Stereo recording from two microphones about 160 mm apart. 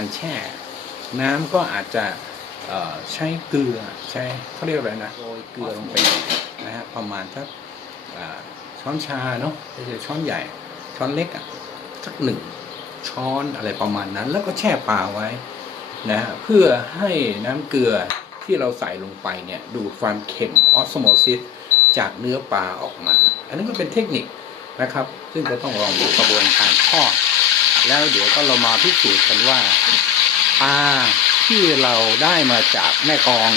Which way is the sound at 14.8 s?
15° right (ahead or behind).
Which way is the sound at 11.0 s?
15° right (ahead or behind).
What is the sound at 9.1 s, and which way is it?
Speech, 10° right (ahead or behind).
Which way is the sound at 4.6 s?
10° right (ahead or behind).